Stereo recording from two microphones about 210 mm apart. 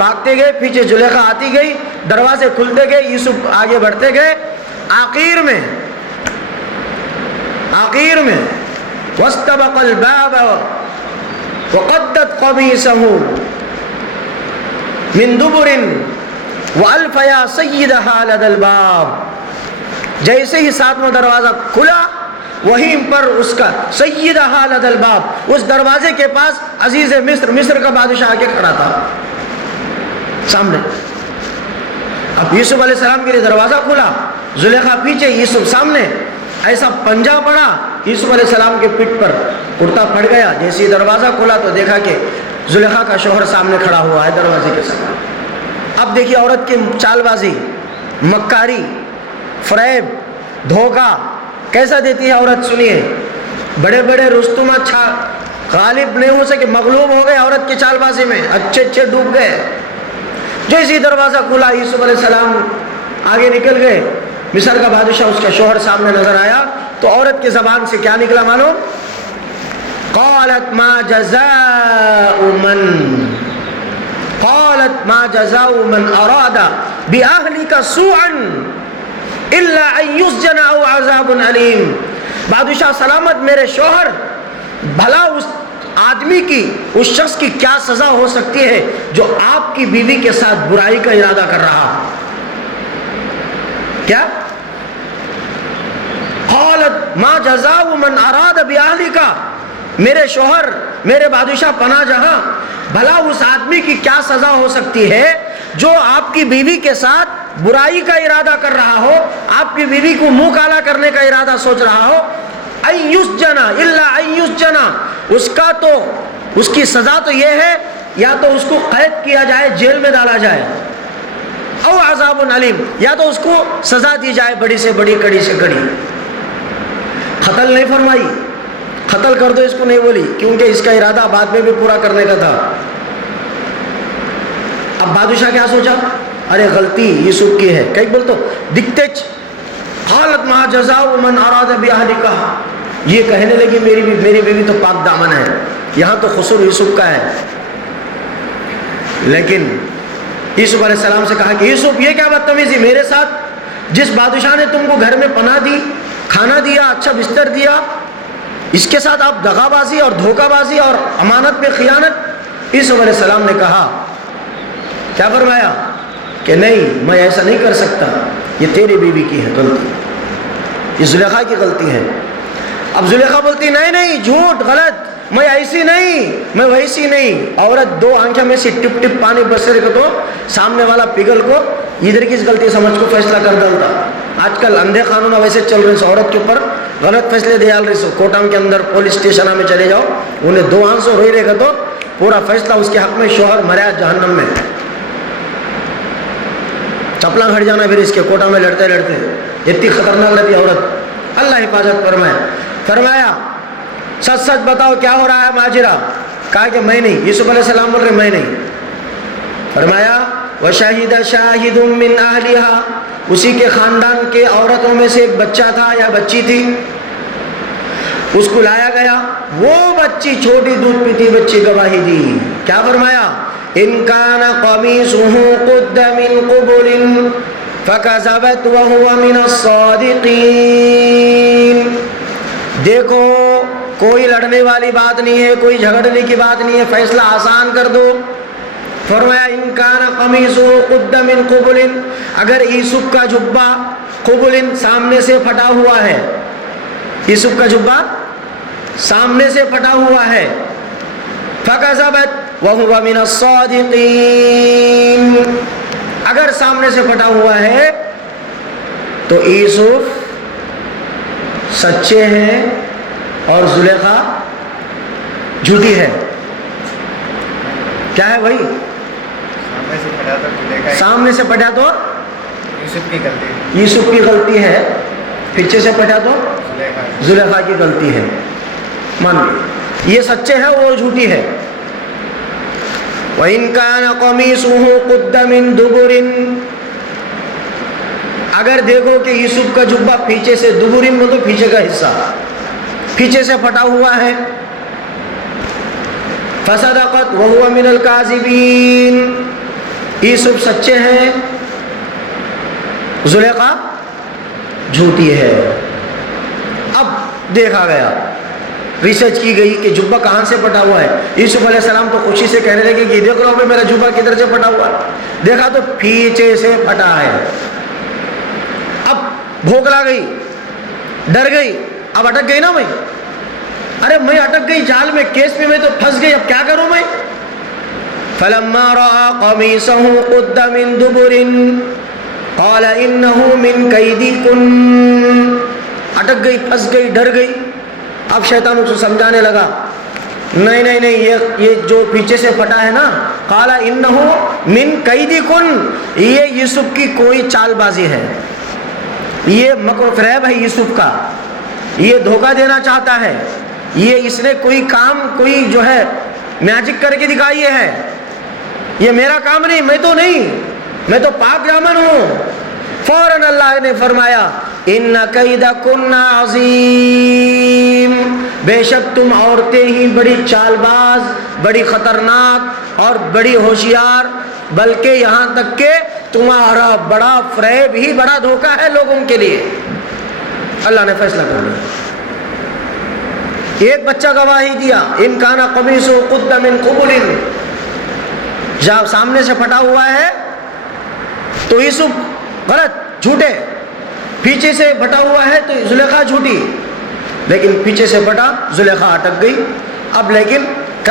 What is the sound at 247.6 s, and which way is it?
A man's voice, 60° right (ahead or behind).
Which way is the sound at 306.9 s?
45° right (ahead or behind).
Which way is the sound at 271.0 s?
55° right (ahead or behind).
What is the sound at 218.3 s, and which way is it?
A man's voice, 50° right (ahead or behind).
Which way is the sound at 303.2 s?
50° right (ahead or behind).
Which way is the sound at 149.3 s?
55° right (ahead or behind).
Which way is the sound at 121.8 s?
50° right (ahead or behind).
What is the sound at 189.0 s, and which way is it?
A man's voice, 45° right (ahead or behind).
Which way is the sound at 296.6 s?
50° right (ahead or behind).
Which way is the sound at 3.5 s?
55° right (ahead or behind).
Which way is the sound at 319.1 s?
50° right (ahead or behind).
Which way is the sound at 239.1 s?
55° right (ahead or behind).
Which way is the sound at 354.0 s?
50° right (ahead or behind).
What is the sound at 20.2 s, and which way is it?
A man's voice, 45° right (ahead or behind).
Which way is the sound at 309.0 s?
45° right (ahead or behind).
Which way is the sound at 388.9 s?
55° right (ahead or behind).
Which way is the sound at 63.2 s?
50° right (ahead or behind).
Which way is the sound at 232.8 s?
50° right (ahead or behind).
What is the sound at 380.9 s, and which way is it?
A man's voice, 55° right (ahead or behind).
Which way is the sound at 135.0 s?
50° right (ahead or behind).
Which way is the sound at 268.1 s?
55° right (ahead or behind).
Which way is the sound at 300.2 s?
50° right (ahead or behind).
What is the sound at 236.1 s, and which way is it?
A man's voice, 50° right (ahead or behind).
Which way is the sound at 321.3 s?
50° right (ahead or behind).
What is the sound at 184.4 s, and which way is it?
A man's voice, 50° right (ahead or behind).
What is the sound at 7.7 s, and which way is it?
A man's voice, 50° right (ahead or behind).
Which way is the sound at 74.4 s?
50° right (ahead or behind).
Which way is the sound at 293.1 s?
45° right (ahead or behind).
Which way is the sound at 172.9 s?
50° right (ahead or behind).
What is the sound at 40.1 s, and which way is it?
A man's voice, 50° right (ahead or behind).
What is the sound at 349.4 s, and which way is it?
A man's voice, 50° right (ahead or behind).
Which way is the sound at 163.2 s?
55° right (ahead or behind).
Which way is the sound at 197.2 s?
50° right (ahead or behind).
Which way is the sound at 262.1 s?
50° right (ahead or behind).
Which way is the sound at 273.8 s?
50° right (ahead or behind).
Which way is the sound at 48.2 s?
50° right (ahead or behind).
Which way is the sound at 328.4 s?
50° right (ahead or behind).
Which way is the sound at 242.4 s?
55° right (ahead or behind).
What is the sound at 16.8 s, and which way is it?
A man's voice, 50° right (ahead or behind).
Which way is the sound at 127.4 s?
50° right (ahead or behind).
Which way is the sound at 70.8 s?
50° right (ahead or behind).